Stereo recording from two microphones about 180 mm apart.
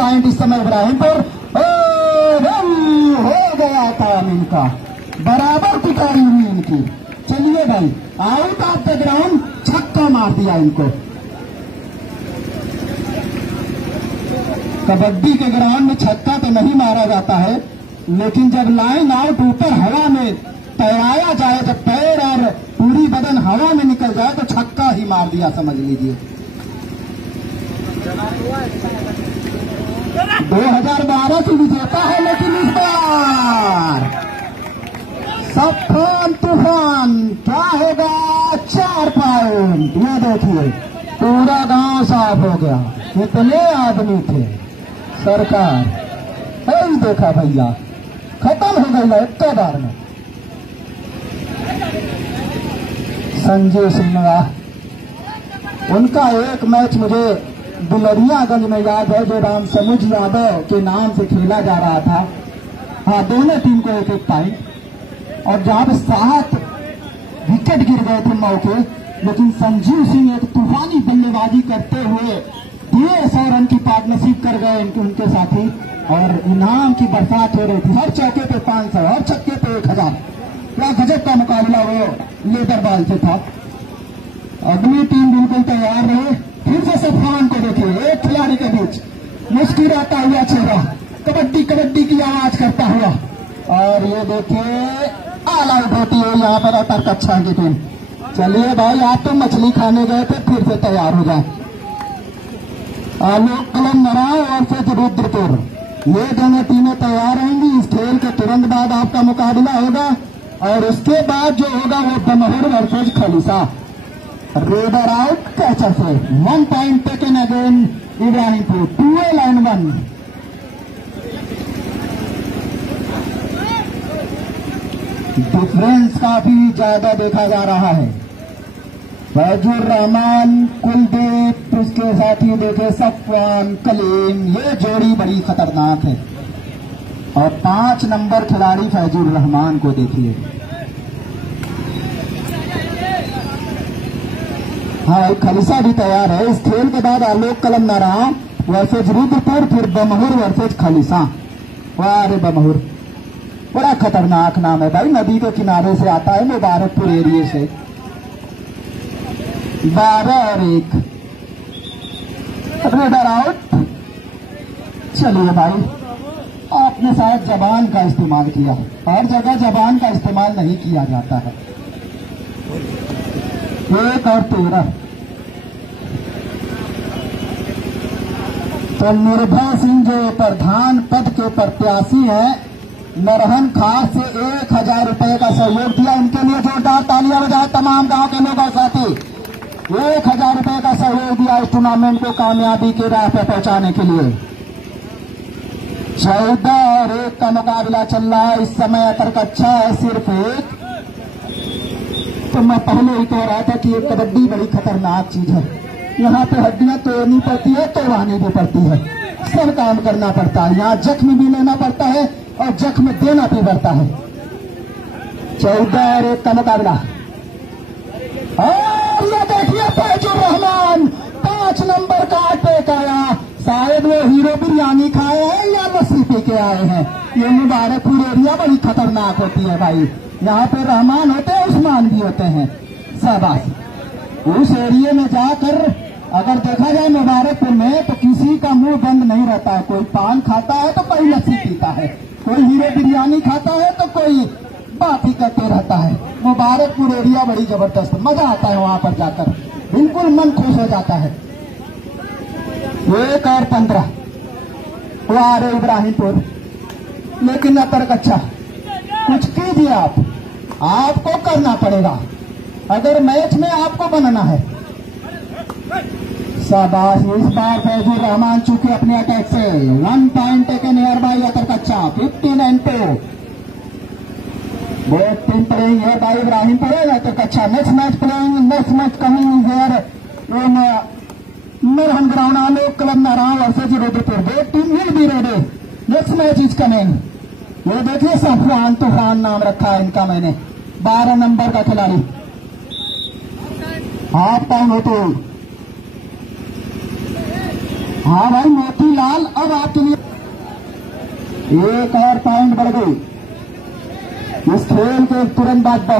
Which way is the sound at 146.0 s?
Centre (ahead or behind).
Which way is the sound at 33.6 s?
15° right (ahead or behind).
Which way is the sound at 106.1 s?
Centre (ahead or behind).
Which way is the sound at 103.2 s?
Centre (ahead or behind).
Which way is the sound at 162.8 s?
Centre (ahead or behind).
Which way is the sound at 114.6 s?
15° right (ahead or behind).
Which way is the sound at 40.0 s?
20° right (ahead or behind).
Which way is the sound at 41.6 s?
5° right (ahead or behind).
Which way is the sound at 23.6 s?
45° right (ahead or behind).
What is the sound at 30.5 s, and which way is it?
A man's voice, 40° right (ahead or behind).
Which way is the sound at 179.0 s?
30° right (ahead or behind).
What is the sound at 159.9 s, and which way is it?
Speech, centre (ahead or behind).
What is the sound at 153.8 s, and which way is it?
Speech, centre (ahead or behind).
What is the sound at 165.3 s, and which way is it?
A man's voice, 15° right (ahead or behind).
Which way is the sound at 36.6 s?
20° right (ahead or behind).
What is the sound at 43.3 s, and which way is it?
A man's voice, centre (ahead or behind).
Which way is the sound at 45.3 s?
Centre (ahead or behind).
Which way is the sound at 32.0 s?
60° right (ahead or behind).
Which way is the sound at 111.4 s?
30° right (ahead or behind).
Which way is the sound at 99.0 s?
Centre (ahead or behind).